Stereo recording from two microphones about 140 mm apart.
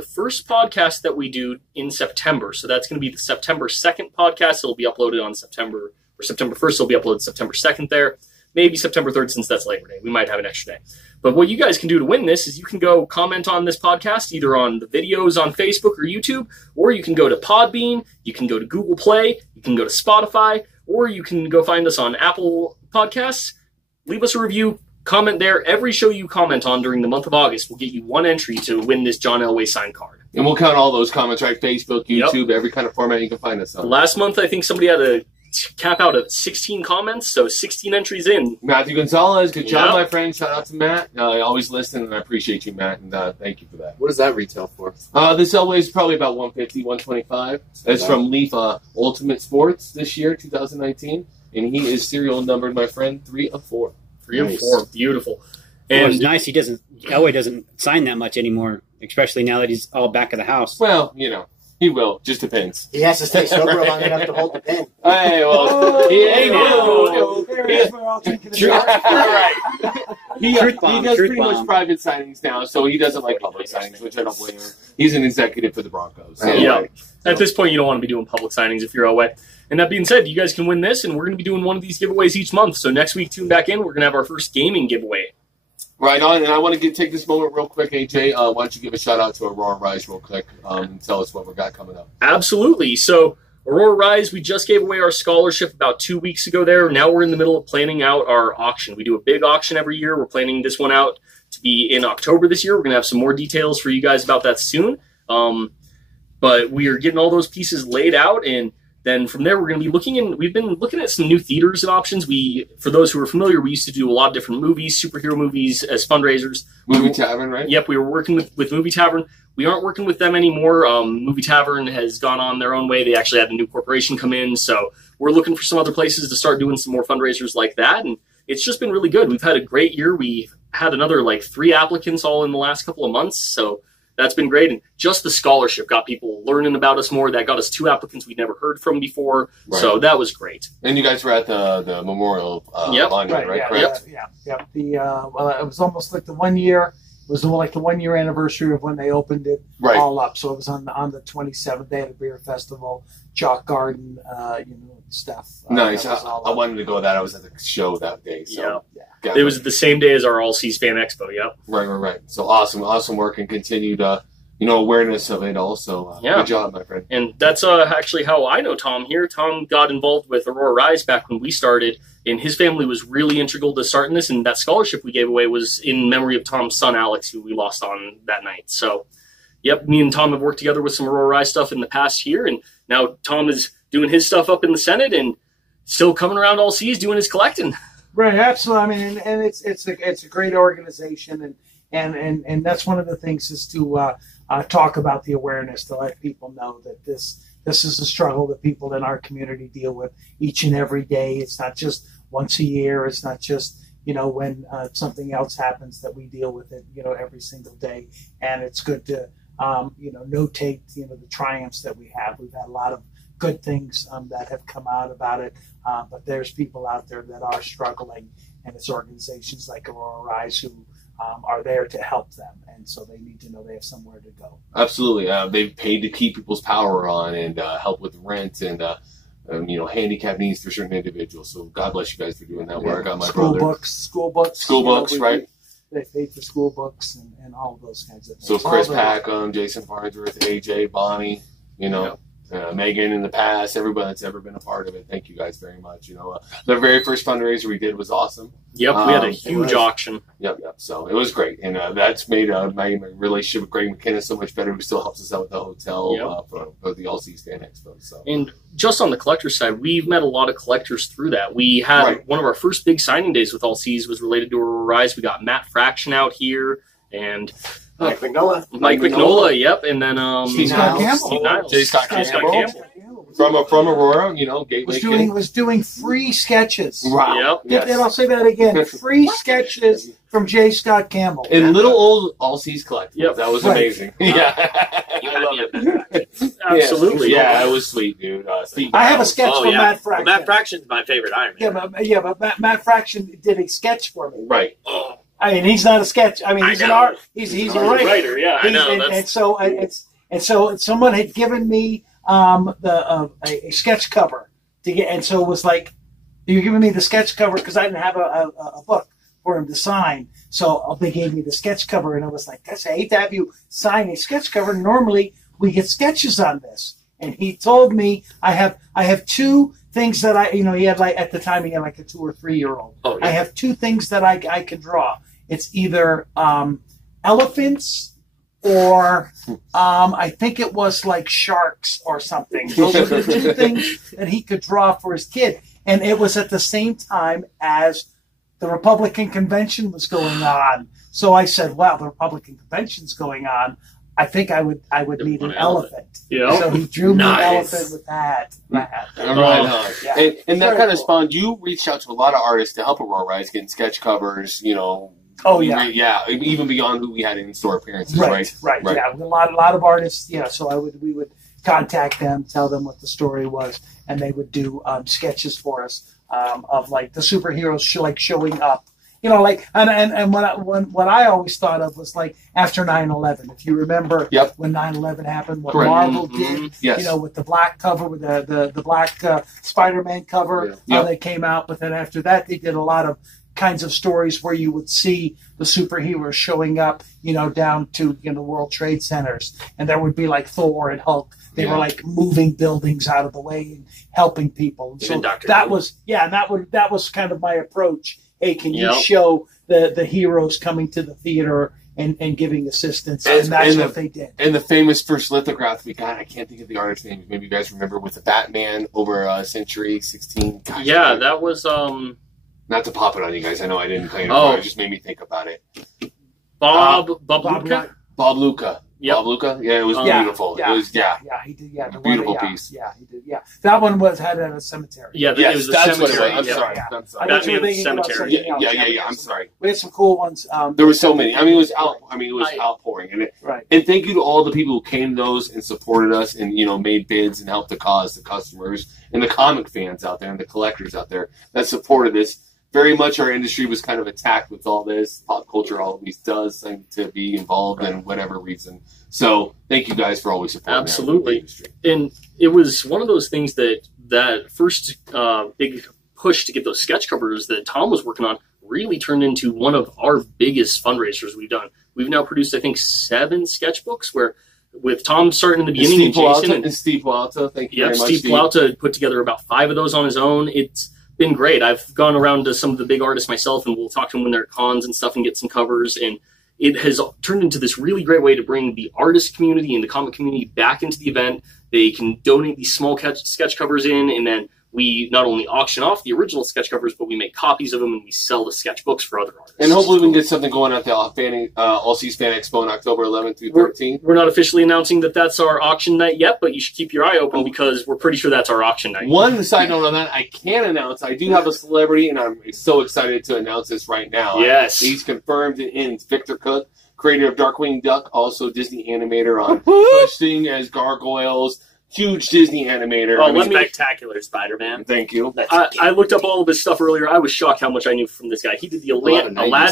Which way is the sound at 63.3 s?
35° right (ahead or behind).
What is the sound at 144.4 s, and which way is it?
Speech, 15° left (ahead or behind).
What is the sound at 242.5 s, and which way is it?
Speech, 30° right (ahead or behind).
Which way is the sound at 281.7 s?
20° right (ahead or behind).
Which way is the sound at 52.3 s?
20° right (ahead or behind).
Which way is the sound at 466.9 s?
20° right (ahead or behind).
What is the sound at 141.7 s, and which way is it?
Speech, 30° right (ahead or behind).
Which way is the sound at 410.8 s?
5° left (ahead or behind).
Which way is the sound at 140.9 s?
30° right (ahead or behind).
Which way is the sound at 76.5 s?
Centre (ahead or behind).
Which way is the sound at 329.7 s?
15° left (ahead or behind).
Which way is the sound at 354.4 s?
25° right (ahead or behind).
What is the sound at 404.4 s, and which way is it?
Speech, 25° right (ahead or behind).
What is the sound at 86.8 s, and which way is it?
Speech, 20° right (ahead or behind).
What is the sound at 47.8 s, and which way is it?
Speech, 20° right (ahead or behind).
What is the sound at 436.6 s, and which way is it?
Speech, 25° right (ahead or behind).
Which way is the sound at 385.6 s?
20° left (ahead or behind).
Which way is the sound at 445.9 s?
30° right (ahead or behind).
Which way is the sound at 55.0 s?
Centre (ahead or behind).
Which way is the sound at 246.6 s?
25° right (ahead or behind).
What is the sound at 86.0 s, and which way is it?
Speech, 35° right (ahead or behind).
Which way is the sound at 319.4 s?
20° left (ahead or behind).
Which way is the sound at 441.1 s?
20° right (ahead or behind).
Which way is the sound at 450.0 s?
15° right (ahead or behind).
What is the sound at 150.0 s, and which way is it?
Speech, 20° left (ahead or behind).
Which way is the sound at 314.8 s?
15° left (ahead or behind).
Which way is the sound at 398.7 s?
5° left (ahead or behind).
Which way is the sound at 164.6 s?
30° right (ahead or behind).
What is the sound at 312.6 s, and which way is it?
Speech, 10° left (ahead or behind).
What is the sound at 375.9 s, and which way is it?
Speech, 15° left (ahead or behind).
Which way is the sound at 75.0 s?
15° right (ahead or behind).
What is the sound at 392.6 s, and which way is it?
Speech, 25° left (ahead or behind).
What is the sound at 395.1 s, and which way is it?
Speech, centre (ahead or behind).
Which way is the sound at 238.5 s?
30° right (ahead or behind).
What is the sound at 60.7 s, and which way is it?
Speech, 25° right (ahead or behind).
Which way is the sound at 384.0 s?
20° left (ahead or behind).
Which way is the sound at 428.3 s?
25° right (ahead or behind).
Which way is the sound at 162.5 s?
30° right (ahead or behind).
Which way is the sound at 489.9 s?
25° right (ahead or behind).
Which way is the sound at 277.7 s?
10° left (ahead or behind).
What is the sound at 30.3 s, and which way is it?
Speech, 20° right (ahead or behind).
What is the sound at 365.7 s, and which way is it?
A woman's voice, 15° left (ahead or behind).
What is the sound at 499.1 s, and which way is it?
Speech, 30° right (ahead or behind).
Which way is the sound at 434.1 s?
20° right (ahead or behind).